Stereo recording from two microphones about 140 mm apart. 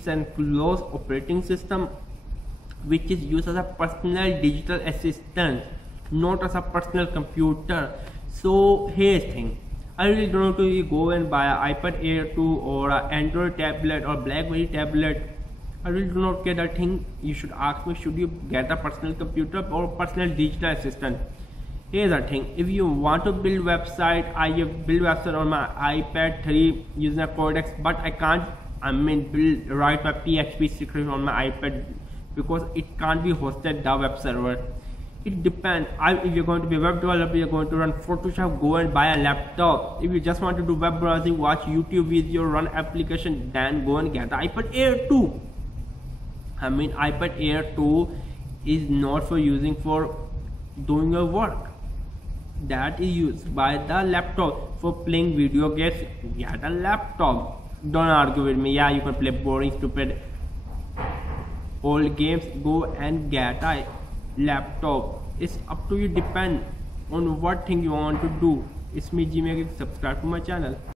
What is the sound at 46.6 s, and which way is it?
A man's voice, 5° right (ahead or behind).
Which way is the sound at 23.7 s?
5° right (ahead or behind).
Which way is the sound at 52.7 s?
5° right (ahead or behind).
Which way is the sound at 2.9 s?
5° right (ahead or behind).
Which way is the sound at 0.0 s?
10° right (ahead or behind).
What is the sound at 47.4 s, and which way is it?
A man's voice, 5° right (ahead or behind).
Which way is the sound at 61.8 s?
5° right (ahead or behind).